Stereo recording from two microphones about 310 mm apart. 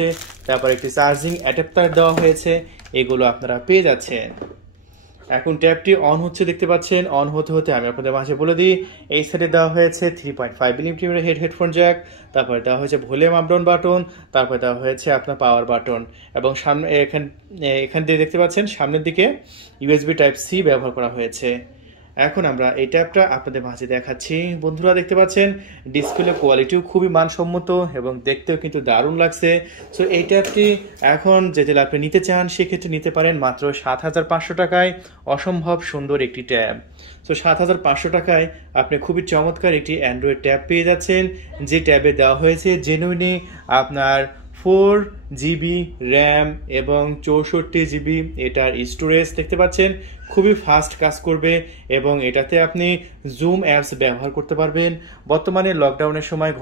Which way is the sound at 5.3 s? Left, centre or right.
Right.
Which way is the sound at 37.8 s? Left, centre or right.
Right.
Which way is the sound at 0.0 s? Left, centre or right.
Centre.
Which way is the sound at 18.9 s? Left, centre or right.
Right.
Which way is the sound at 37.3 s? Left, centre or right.
Right.